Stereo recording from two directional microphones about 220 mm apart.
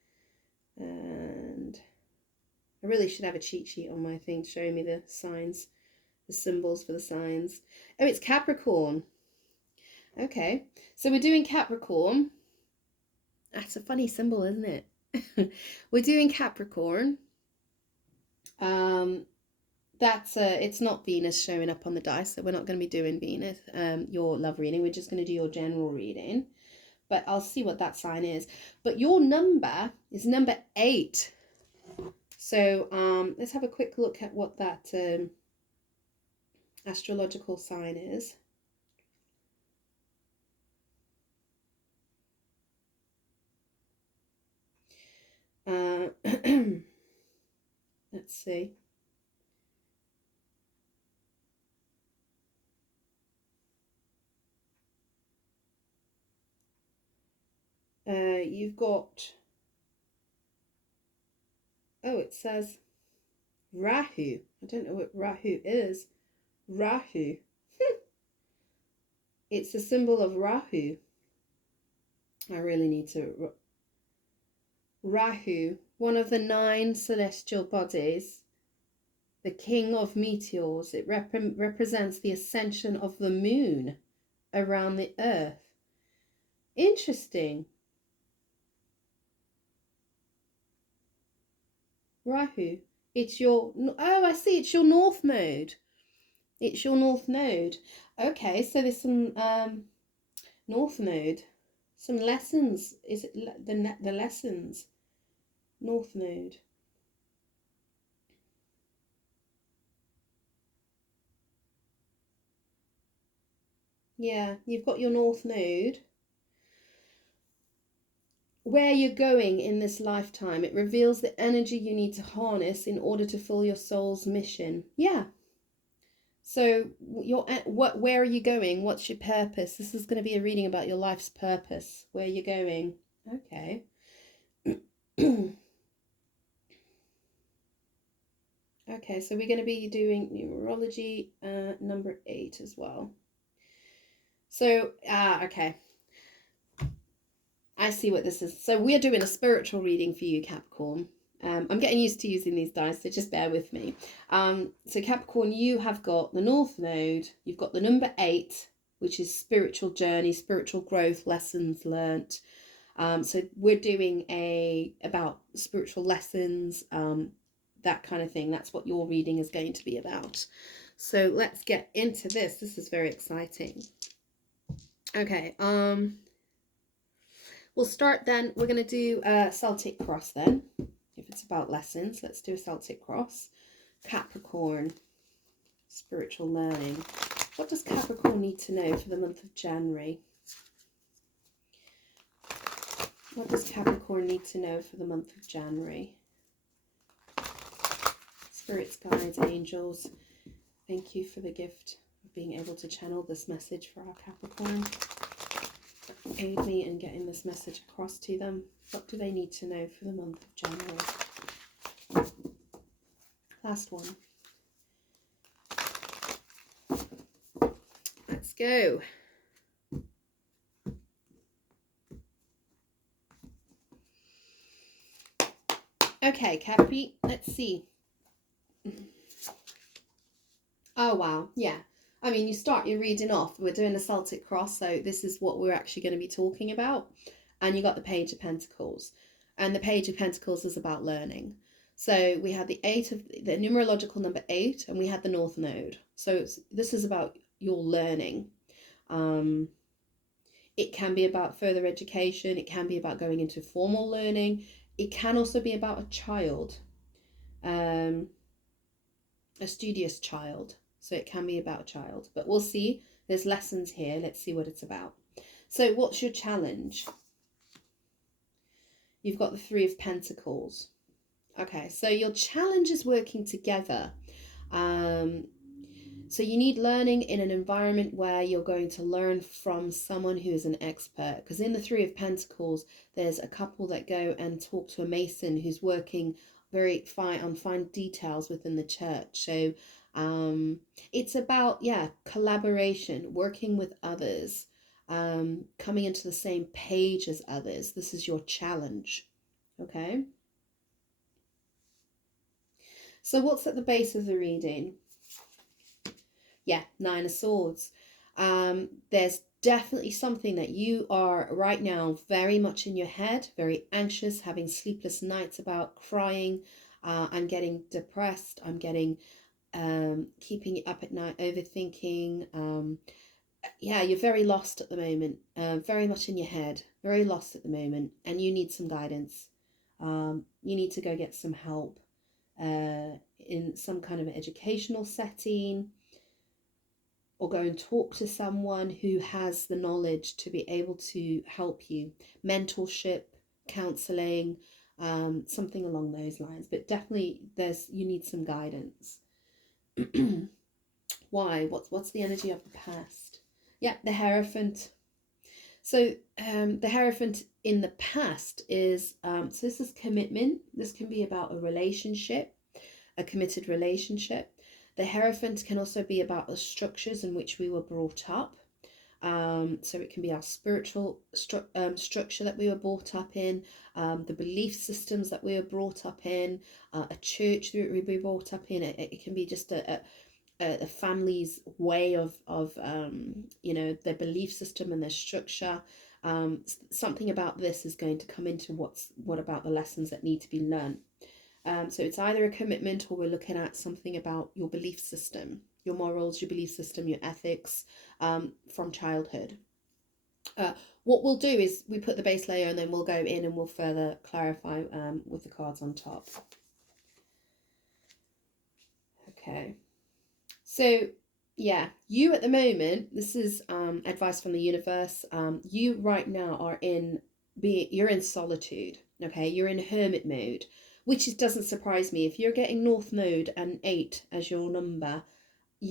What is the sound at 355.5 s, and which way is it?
A woman's voice, 30° left (ahead or behind).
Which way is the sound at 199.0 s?
35° left (ahead or behind).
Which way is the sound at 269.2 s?
30° left (ahead or behind).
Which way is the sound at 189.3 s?
35° left (ahead or behind).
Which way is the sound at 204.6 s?
Centre (ahead or behind).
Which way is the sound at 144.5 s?
35° left (ahead or behind).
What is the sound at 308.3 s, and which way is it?
Speech, 30° left (ahead or behind).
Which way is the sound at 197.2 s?
Centre (ahead or behind).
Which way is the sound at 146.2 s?
45° left (ahead or behind).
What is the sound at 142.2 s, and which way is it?
Speech, 35° left (ahead or behind).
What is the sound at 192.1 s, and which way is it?
Crumpling, centre (ahead or behind).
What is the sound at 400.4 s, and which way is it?
Speech, 30° left (ahead or behind).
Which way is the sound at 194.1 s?
35° left (ahead or behind).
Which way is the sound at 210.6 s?
5° right (ahead or behind).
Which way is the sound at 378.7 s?
30° left (ahead or behind).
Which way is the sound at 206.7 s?
35° left (ahead or behind).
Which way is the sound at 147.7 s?
30° left (ahead or behind).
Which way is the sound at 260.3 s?
30° left (ahead or behind).